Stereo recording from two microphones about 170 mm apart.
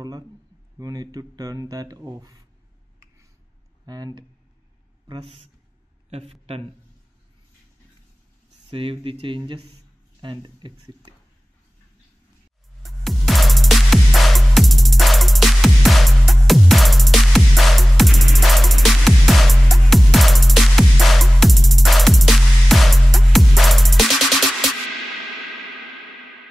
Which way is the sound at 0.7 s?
20° right (ahead or behind).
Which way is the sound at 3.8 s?
25° right (ahead or behind).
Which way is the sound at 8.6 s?
30° right (ahead or behind).